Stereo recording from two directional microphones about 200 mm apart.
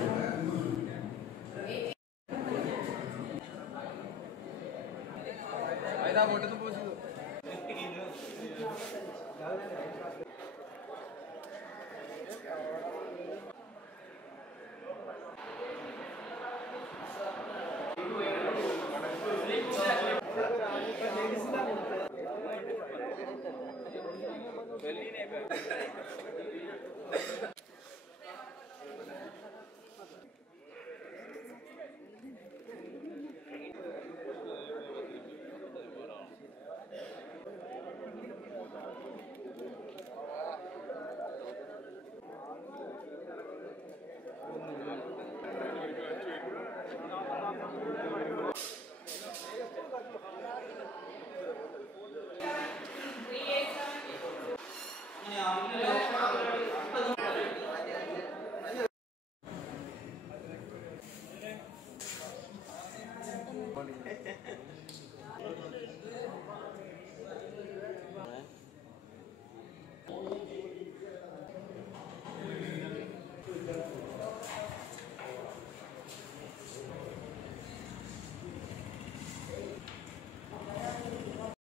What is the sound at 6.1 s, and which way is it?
A man's voice, 50° right (ahead or behind).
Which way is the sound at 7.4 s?
5° left (ahead or behind).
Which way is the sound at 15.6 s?
5° left (ahead or behind).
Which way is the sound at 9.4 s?
10° left (ahead or behind).